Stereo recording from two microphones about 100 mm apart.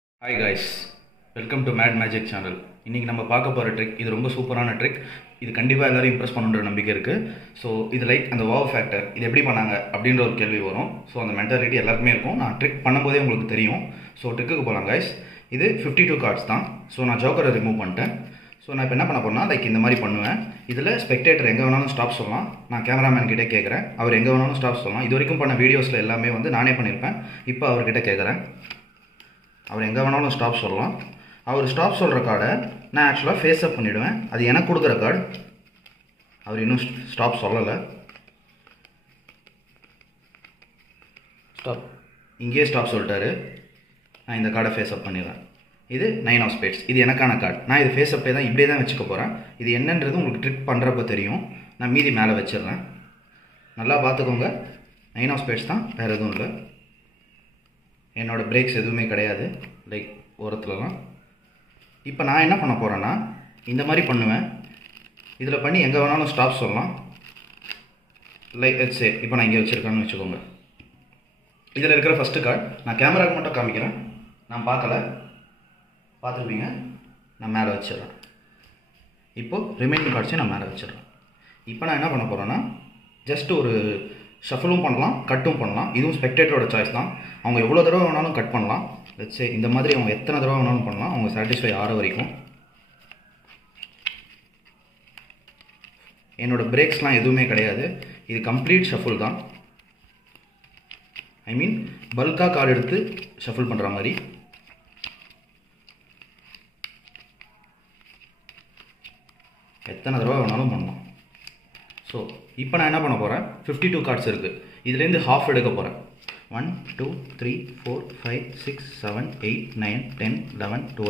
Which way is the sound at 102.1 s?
10° left (ahead or behind).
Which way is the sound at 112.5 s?
20° left (ahead or behind).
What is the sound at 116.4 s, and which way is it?
Speech, 15° left (ahead or behind).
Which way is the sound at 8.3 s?
5° left (ahead or behind).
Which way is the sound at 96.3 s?
15° left (ahead or behind).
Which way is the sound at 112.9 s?
5° left (ahead or behind).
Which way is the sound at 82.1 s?
10° left (ahead or behind).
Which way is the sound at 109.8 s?
15° left (ahead or behind).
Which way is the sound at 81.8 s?
Centre (ahead or behind).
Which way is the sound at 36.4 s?
10° left (ahead or behind).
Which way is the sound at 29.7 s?
10° left (ahead or behind).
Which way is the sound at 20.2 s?
10° left (ahead or behind).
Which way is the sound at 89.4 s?
20° left (ahead or behind).